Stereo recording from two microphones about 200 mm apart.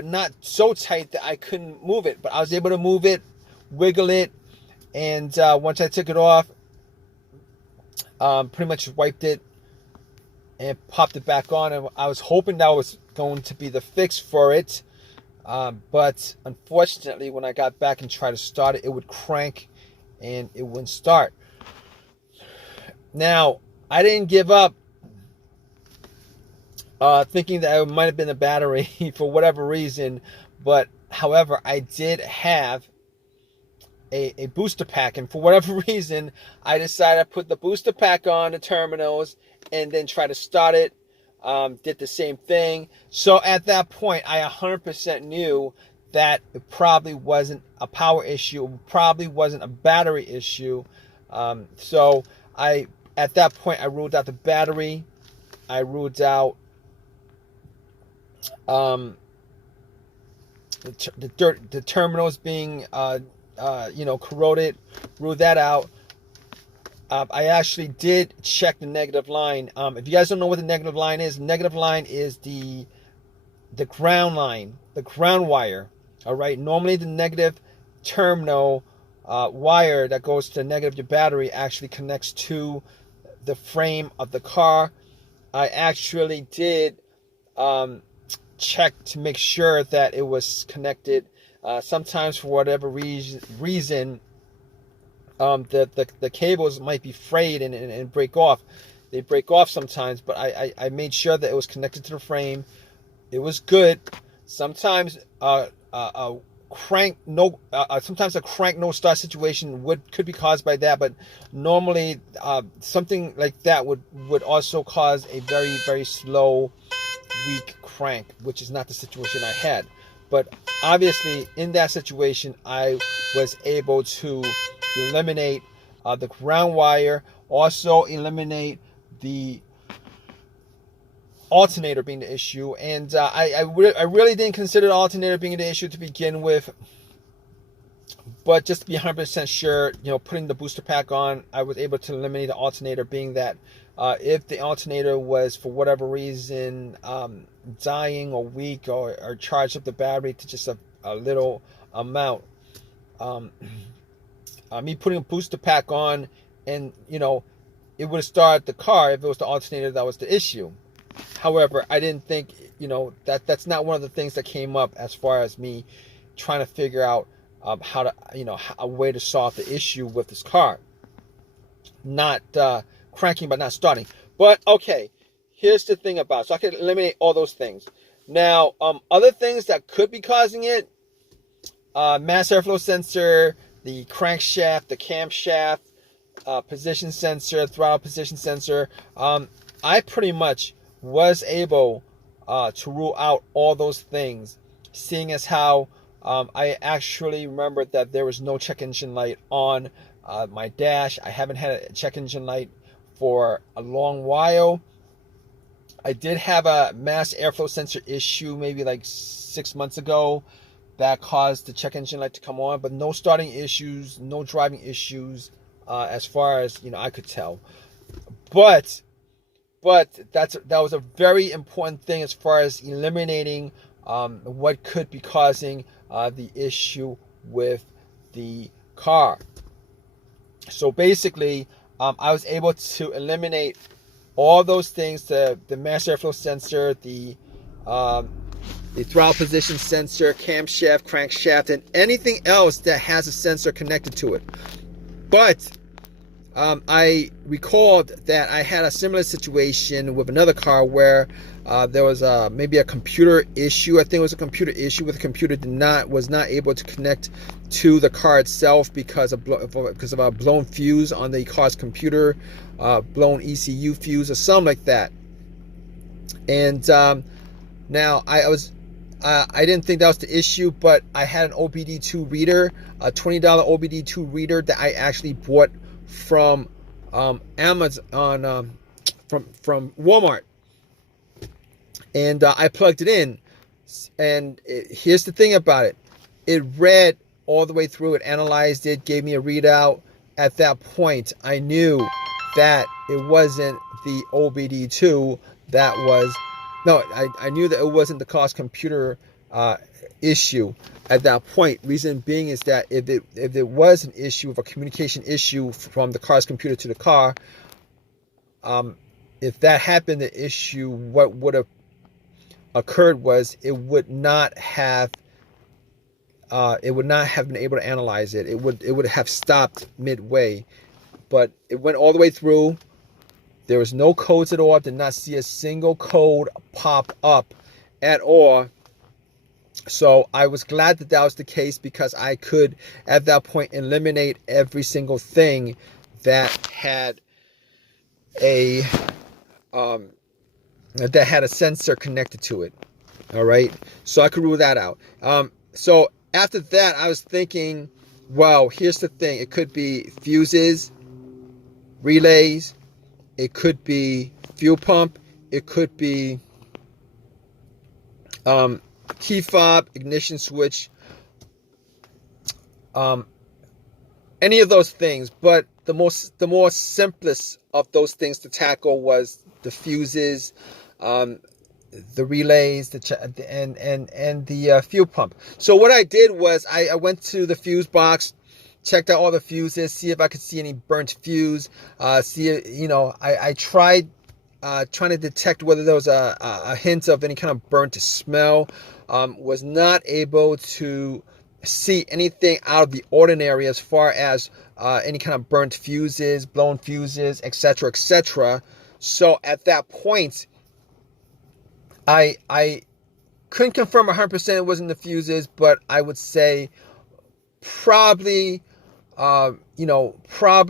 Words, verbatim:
not so tight that I couldn't move it, but I was able to move it, wiggle it, and uh, once I took it off, um, pretty much wiped it and popped it back on. And I was hoping that was going to be the fix for it, um, but unfortunately, when I got back and tried to start it, it would crank and it wouldn't start. Now, I didn't give up uh, thinking that it might have been a battery for whatever reason, but however, I did have a, a booster pack, and for whatever reason, I decided to put the booster pack on the terminals and then try to start it. Um, did the same thing. So at that point, I one hundred percent knew that it probably wasn't a power issue, it probably wasn't a battery issue. Um, so I, at that point, I ruled out the battery. I ruled out um, the, ter the, dirt, the terminals being, uh, uh, you know, corroded. Ruled that out. Uh, I actually did check the negative line. Um, if you guys don't know what the negative line is, the negative line is the the ground line, the ground wire. All right. Normally, the negative terminal uh, wire that goes to the negative of your battery actually connects to the frame of the car. I actually did um, check to make sure that it was connected. Uh, sometimes, for whatever reason, reason Um, the, the, the cables might be frayed and, and, and break off. They break off sometimes, but I, I, I made sure that it was connected to the frame. It was good. Sometimes uh, uh, a crank no, uh, sometimes a crank no start situation would could be caused by that, but normally uh, something like that would would also cause a very very slow, weak crank, which is not the situation I had. But obviously, in that situation, I was able to eliminate uh, the ground wire, also eliminate the alternator being the issue. And uh, I, I, re I really didn't consider the alternator being the issue to begin with, but just to be one hundred percent sure, you know, putting the booster pack on, I was able to eliminate the alternator, being that uh, if the alternator was for whatever reason um, dying or weak, or, or charged up the battery to just a, a little amount, um, Uh, me putting a booster pack on, and you know, it would have started the car if it was the alternator that was the issue. However, I didn't think, you know, that that's not one of the things that came up as far as me trying to figure out um, how to, you know, a way to solve the issue with this car. Not uh, cranking, but not starting. But okay, here's the thing about it. So I can eliminate all those things. Now, um, other things that could be causing it: uh, mass airflow sensor, the crankshaft, the camshaft, uh, position sensor, throttle position sensor. Um, I pretty much was able uh, to rule out all those things, seeing as how um, I actually remembered that there was no check engine light on uh, my dash. I haven't had a check engine light for a long while. I did have a mass airflow sensor issue maybe like six months ago that caused the check engine light to come on, but no starting issues, no driving issues, uh, as far as, you know, I could tell. But, but that's that was a very important thing as far as eliminating um, what could be causing uh, the issue with the car. So basically, um, I was able to eliminate all those things: the the mass airflow sensor, the um, the throttle position sensor, camshaft, crankshaft, and anything else that has a sensor connected to it. But um, I recalled that I had a similar situation with another car where uh, there was a, maybe a computer issue. I think it was a computer issue where the computer did not was not able to connect to the car itself because of because of a blown fuse on the car's computer, uh, blown E C U fuse or something like that. And um, now I, I was. Uh, I didn't think that was the issue, but I had an O B D two reader, a twenty dollar O B D two reader that I actually bought from um, Amazon, um, from from Walmart, and uh, I plugged it in. And it, here's the thing about it: it read all the way through. It analyzed it, gave me a readout. At that point, I knew that it wasn't the O B D two that was. No, I, I knew that it wasn't the car's computer uh, issue at that point. Reason being is that if it if it was an issue of a communication issue from the car's computer to the car, um, if that happened, the issue, what would have occurred was it would not have uh, it would not have been able to analyze it. It would it would have stopped midway, but it went all the way through. There was no codes at all. I did not see a single code pop up at all. So I was glad that that was the case, because I could, at that point, eliminate every single thing that had a um, that had a sensor connected to it. All right. So I could rule that out. Um, so after that, I was thinking, well, here's the thing. It could be fuses, relays. It could be fuel pump. It could be um, key fob, ignition switch, um, any of those things. But the most, the more simplest of those things to tackle was the fuses, um, the relays, the and and and the uh, fuel pump. So what I did was I, I went to the fuse box, checked out all the fuses, see if I could see any burnt fuse. Uh, see, you know, I, I tried uh, trying to detect whether there was a, a hint of any kind of burnt smell. Um, was not able to see anything out of the ordinary as far as uh, any kind of burnt fuses, blown fuses, et cetera, et cetera. So at that point, I I couldn't confirm one hundred percent it wasn't the fuses, but I would say probably. Uh, you know, probably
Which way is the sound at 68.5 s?
30° right (ahead or behind).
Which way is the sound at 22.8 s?
30° right (ahead or behind).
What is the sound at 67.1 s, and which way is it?
Speech, 30° right (ahead or behind).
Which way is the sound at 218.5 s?
35° right (ahead or behind).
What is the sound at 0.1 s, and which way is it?
Speech, 30° right (ahead or behind).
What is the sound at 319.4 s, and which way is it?
Speech, 60° right (ahead or behind).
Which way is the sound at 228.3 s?
35° right (ahead or behind).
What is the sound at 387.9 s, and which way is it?
Speech, 55° right (ahead or behind).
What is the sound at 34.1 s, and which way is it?
Speech, 30° right (ahead or behind).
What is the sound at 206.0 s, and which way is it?
Speech, 35° right (ahead or behind).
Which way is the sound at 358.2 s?
50° right (ahead or behind).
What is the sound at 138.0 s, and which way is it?
Speech, 35° right (ahead or behind).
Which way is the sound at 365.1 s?
50° right (ahead or behind).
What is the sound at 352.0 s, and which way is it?
Speech, 55° right (ahead or behind).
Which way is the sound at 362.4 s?
50° right (ahead or behind).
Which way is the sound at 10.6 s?
30° right (ahead or behind).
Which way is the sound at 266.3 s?
60° right (ahead or behind).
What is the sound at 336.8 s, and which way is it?
Speech, 35° right (ahead or behind).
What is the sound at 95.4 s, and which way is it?
Speech, 30° right (ahead or behind).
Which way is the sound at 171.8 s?
35° right (ahead or behind).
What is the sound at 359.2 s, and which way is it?
Speech, 55° right (ahead or behind).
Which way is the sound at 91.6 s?
30° right (ahead or behind).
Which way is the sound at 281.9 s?
60° right (ahead or behind).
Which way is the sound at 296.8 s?
60° right (ahead or behind).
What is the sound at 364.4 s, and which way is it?
Speech, 50° right (ahead or behind).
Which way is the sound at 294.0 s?
60° right (ahead or behind).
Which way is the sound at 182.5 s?
35° right (ahead or behind).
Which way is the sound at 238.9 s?
50° right (ahead or behind).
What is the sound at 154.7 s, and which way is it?
Speech, 35° right (ahead or behind).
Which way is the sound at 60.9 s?
30° right (ahead or behind).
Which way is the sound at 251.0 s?
60° right (ahead or behind).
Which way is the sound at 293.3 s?
60° right (ahead or behind).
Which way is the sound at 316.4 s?
60° right (ahead or behind).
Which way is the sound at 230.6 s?
35° right (ahead or behind).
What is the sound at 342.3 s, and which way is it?
Speech, 50° right (ahead or behind).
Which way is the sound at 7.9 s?
30° right (ahead or behind).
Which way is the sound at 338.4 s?
40° right (ahead or behind).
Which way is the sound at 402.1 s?
50° right (ahead or behind).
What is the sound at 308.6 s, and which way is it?
Speech, 60° right (ahead or behind).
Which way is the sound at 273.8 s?
55° right (ahead or behind).